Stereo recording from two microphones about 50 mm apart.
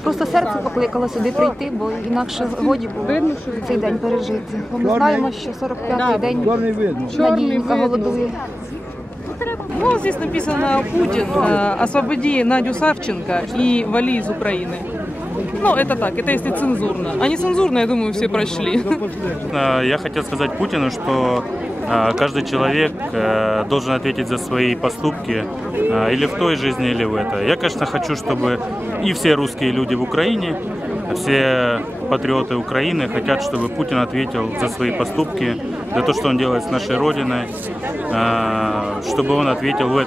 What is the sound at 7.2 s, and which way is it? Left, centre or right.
Speech, centre.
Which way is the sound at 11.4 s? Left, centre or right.
Left.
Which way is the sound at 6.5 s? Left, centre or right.
Right.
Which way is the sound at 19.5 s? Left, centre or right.
Centre.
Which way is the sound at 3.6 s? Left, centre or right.
Centre.